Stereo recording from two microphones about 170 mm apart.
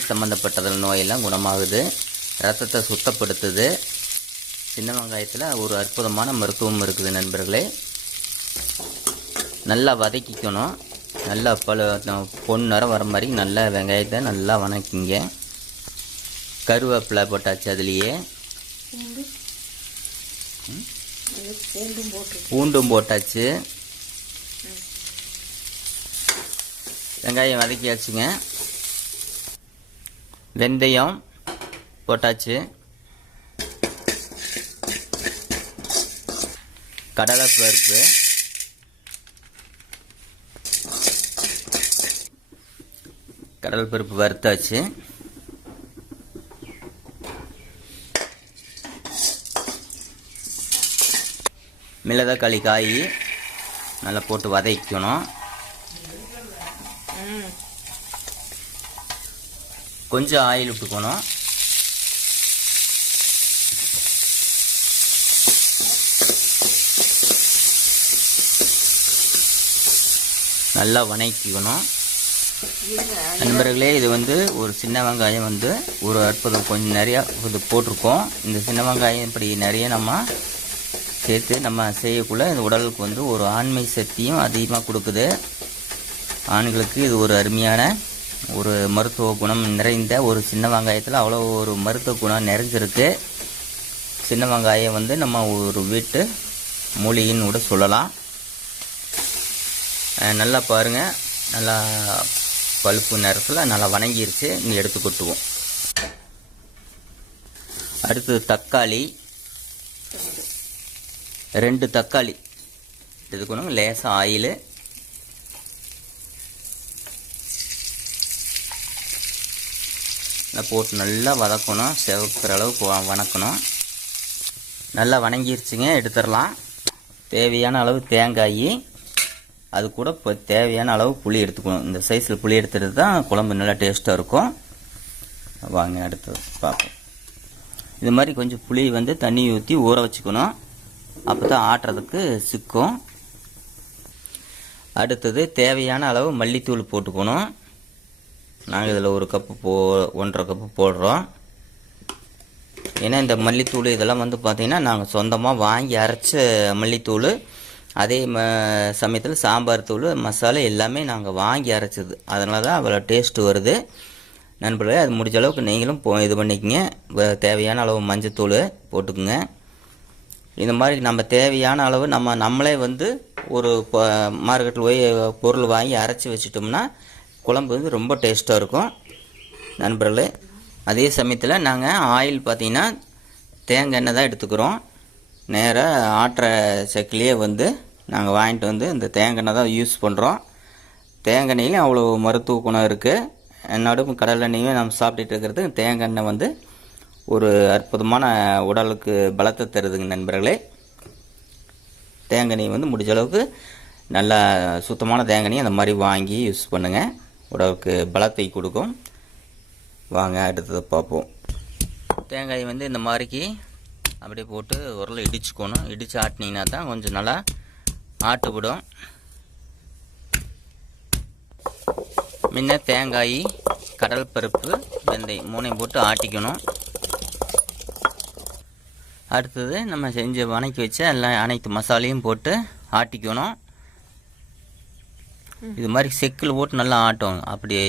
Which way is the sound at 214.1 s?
5° right (ahead or behind).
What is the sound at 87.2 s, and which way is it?
Speech, 20° right (ahead or behind).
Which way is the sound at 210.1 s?
15° right (ahead or behind).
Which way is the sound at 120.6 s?
20° right (ahead or behind).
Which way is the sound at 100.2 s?
15° right (ahead or behind).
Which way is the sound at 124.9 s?
25° right (ahead or behind).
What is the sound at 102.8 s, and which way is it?
Speech, 15° right (ahead or behind).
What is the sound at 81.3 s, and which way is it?
Speech, 15° right (ahead or behind).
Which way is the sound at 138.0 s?
15° right (ahead or behind).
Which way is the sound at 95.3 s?
20° right (ahead or behind).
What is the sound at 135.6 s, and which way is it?
Speech, 25° right (ahead or behind).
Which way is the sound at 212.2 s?
5° right (ahead or behind).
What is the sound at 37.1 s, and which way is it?
Frying, 20° right (ahead or behind).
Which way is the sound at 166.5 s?
10° right (ahead or behind).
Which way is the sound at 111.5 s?
25° right (ahead or behind).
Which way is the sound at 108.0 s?
25° right (ahead or behind).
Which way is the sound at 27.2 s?
25° right (ahead or behind).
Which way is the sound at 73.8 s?
25° right (ahead or behind).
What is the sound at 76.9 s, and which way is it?
Speech, 15° right (ahead or behind).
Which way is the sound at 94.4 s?
15° right (ahead or behind).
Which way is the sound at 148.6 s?
10° right (ahead or behind).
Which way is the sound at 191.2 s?
5° right (ahead or behind).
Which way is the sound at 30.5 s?
25° right (ahead or behind).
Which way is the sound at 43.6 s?
10° right (ahead or behind).